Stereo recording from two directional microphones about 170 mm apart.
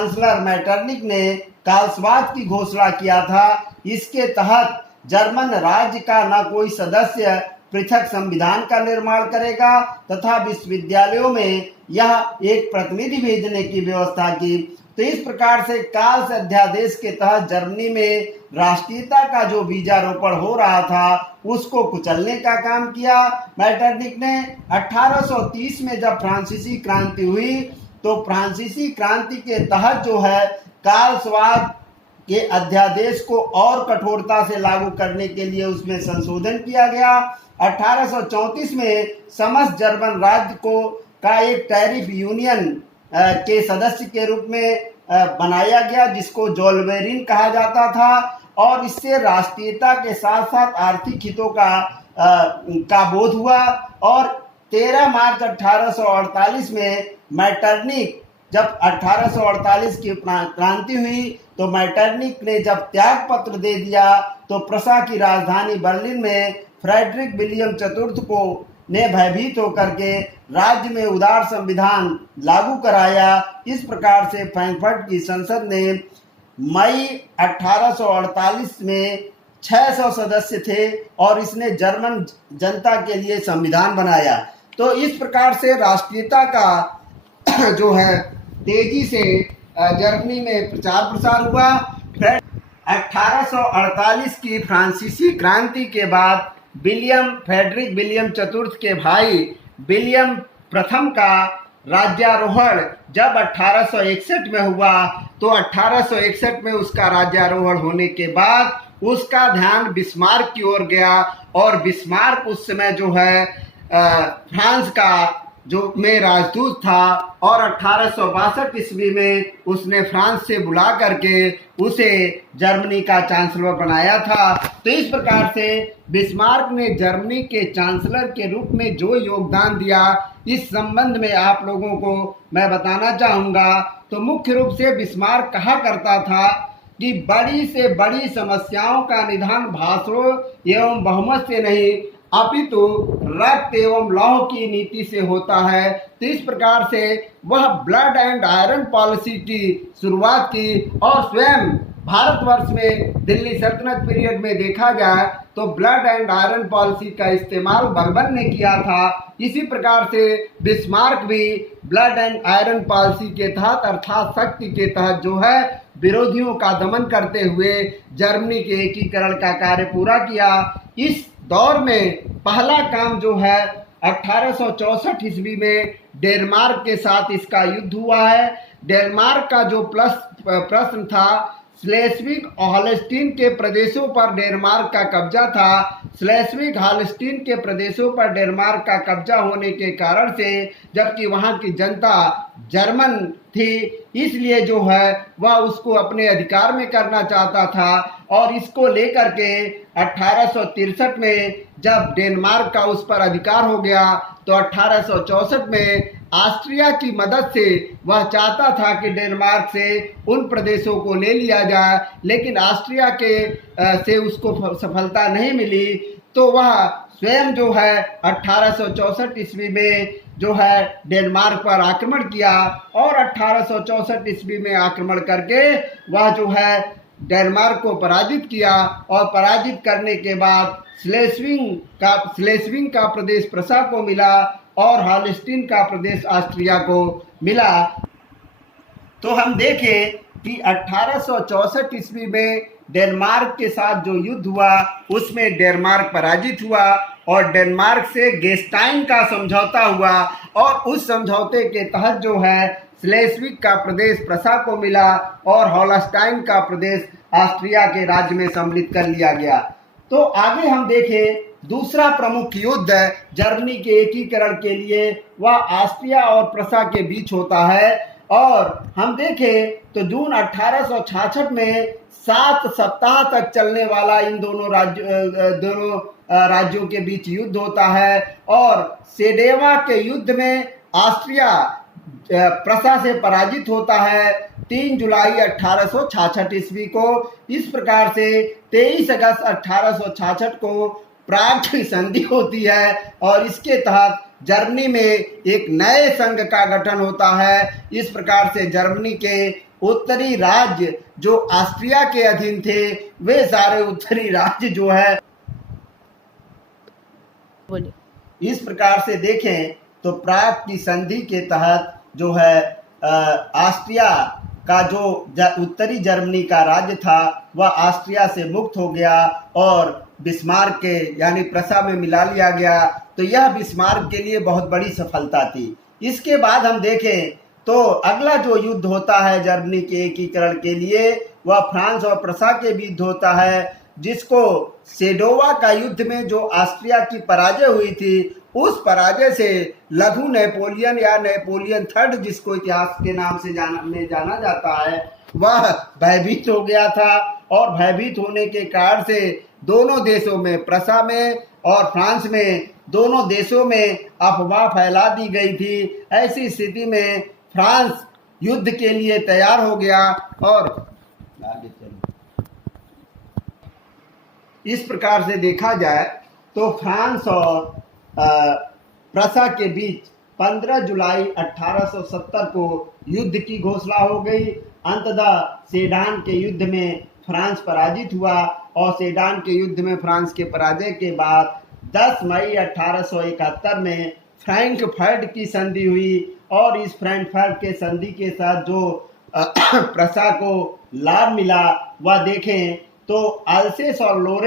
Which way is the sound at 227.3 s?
50° left (ahead or behind).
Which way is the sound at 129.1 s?
40° left (ahead or behind).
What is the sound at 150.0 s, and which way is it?
A man's voice, 20° left (ahead or behind).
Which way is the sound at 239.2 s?
Centre (ahead or behind).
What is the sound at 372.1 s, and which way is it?
Speech, 35° left (ahead or behind).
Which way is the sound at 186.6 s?
50° left (ahead or behind).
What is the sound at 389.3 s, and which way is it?
Speech, 50° left (ahead or behind).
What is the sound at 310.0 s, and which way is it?
A man's voice, 40° left (ahead or behind).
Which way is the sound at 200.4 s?
50° left (ahead or behind).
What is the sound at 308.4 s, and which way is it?
A man's voice, 40° left (ahead or behind).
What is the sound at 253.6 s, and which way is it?
Speech, 40° left (ahead or behind).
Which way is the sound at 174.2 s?
35° left (ahead or behind).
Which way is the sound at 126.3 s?
45° left (ahead or behind).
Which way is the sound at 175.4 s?
45° left (ahead or behind).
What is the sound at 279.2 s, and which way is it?
A man's voice, 40° left (ahead or behind).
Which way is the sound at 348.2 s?
45° left (ahead or behind).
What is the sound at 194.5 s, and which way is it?
Speech, 45° left (ahead or behind).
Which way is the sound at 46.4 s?
25° left (ahead or behind).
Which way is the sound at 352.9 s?
50° left (ahead or behind).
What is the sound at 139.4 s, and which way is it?
Speech, 45° left (ahead or behind).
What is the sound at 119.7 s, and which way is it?
Speech, 40° left (ahead or behind).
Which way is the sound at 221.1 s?
50° left (ahead or behind).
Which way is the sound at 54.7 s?
25° left (ahead or behind).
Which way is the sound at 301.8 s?
40° left (ahead or behind).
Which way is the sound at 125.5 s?
55° left (ahead or behind).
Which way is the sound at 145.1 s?
45° left (ahead or behind).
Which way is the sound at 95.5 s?
10° left (ahead or behind).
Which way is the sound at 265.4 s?
30° left (ahead or behind).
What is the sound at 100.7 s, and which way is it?
A man's voice, 35° left (ahead or behind).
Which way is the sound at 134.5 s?
50° left (ahead or behind).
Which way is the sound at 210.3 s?
50° left (ahead or behind).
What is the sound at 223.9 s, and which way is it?
A man's voice, 45° left (ahead or behind).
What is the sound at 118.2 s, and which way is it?
Speech, 5° left (ahead or behind).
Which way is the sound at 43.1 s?
25° left (ahead or behind).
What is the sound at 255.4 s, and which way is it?
Speech, 35° left (ahead or behind).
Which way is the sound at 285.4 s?
40° left (ahead or behind).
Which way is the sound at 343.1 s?
10° left (ahead or behind).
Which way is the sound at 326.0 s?
40° left (ahead or behind).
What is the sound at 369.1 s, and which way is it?
A man's voice, 40° left (ahead or behind).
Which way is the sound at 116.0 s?
45° left (ahead or behind).